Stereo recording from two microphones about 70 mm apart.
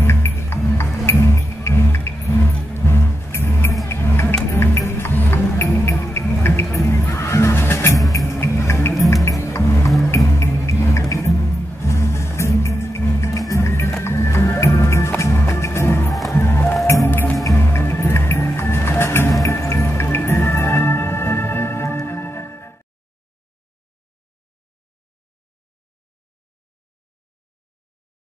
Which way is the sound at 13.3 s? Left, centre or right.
Left.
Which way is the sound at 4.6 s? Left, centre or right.
Left.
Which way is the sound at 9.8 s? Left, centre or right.
Left.